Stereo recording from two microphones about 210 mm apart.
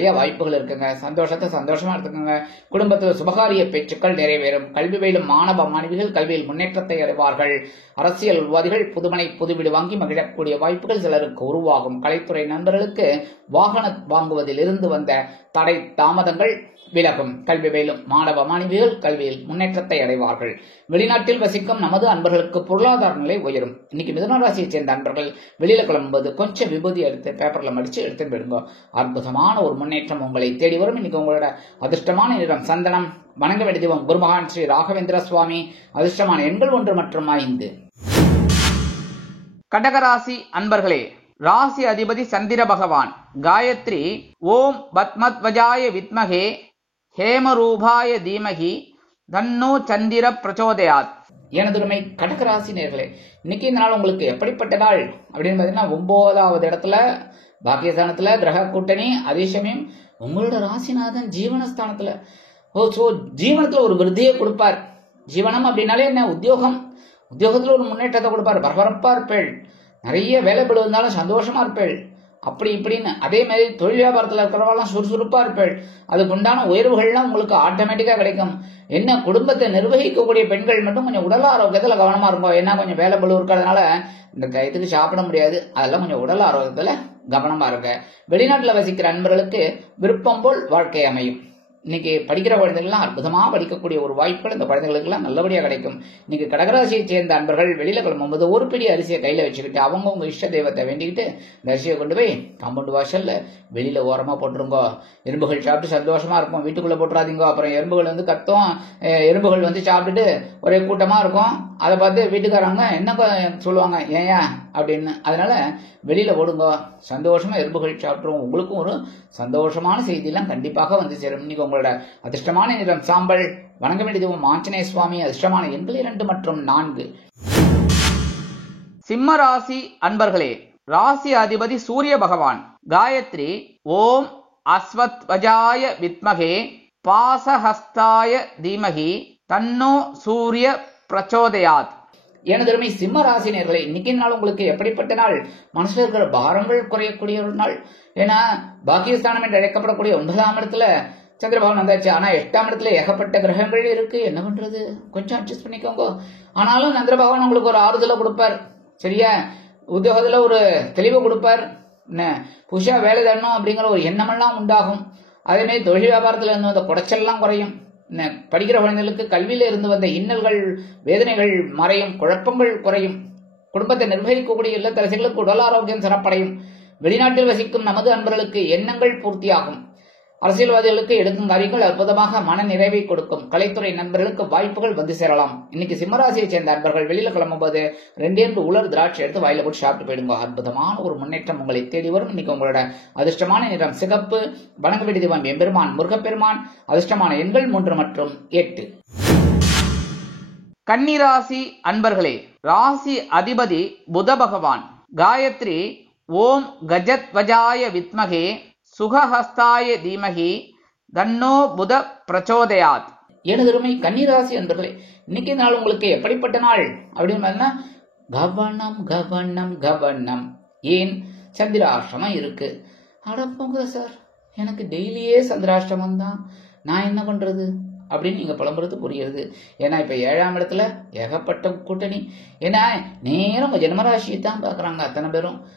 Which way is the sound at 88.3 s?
25° right (ahead or behind).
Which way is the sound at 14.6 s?
30° right (ahead or behind).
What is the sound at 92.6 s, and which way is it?
Speech, 30° right (ahead or behind).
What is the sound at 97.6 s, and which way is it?
Speech, 30° right (ahead or behind).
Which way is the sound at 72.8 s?
25° right (ahead or behind).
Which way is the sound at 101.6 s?
30° right (ahead or behind).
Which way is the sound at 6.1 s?
30° right (ahead or behind).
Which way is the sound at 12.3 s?
30° right (ahead or behind).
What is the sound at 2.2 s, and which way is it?
A man's voice, 30° right (ahead or behind).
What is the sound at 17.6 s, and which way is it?
A man's voice, 30° right (ahead or behind).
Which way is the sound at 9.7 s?
25° right (ahead or behind).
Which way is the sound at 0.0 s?
25° right (ahead or behind).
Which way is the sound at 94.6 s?
30° right (ahead or behind).